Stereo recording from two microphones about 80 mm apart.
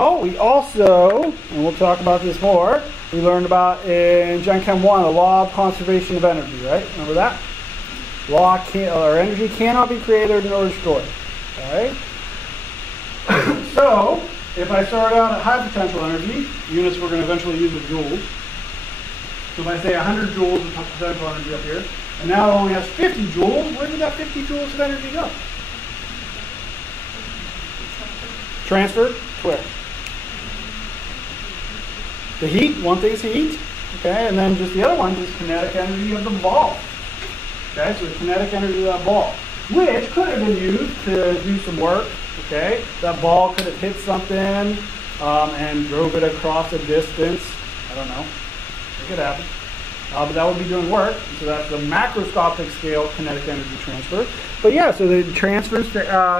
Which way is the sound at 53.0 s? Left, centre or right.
Left.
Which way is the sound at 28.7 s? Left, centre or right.
Centre.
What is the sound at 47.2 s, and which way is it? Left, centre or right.
Speech, left.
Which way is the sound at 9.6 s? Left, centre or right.
Centre.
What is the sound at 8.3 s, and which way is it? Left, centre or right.
Speech, left.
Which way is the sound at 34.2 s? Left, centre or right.
Centre.